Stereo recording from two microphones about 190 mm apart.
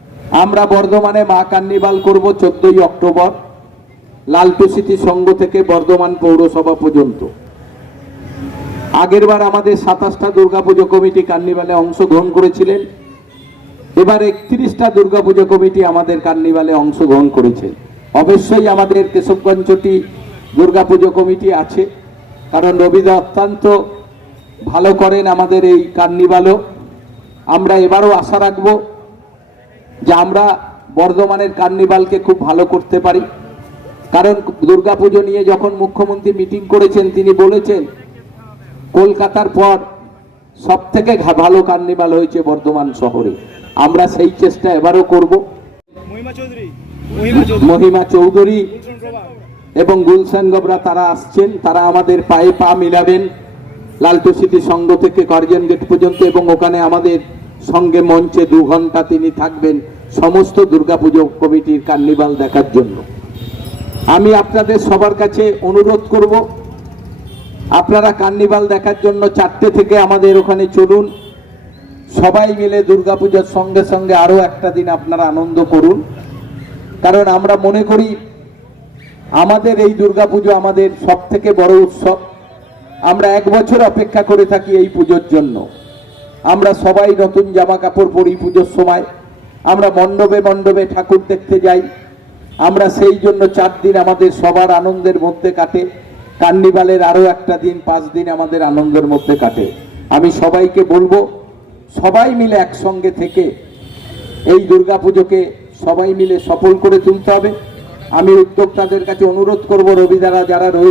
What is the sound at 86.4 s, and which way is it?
A man's voice, 40° right (ahead or behind).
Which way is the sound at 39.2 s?
35° right (ahead or behind).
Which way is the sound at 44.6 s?
30° right (ahead or behind).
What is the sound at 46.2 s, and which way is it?
Music, 65° left (ahead or behind).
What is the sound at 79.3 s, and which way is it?
A man's voice, 40° right (ahead or behind).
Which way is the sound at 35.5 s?
40° right (ahead or behind).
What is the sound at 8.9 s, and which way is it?
A man's voice, 35° right (ahead or behind).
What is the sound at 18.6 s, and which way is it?
A man's voice, 35° right (ahead or behind).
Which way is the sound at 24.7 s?
40° right (ahead or behind).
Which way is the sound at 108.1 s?
50° right (ahead or behind).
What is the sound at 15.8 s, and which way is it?
A man's voice, 40° right (ahead or behind).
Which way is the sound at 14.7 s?
30° right (ahead or behind).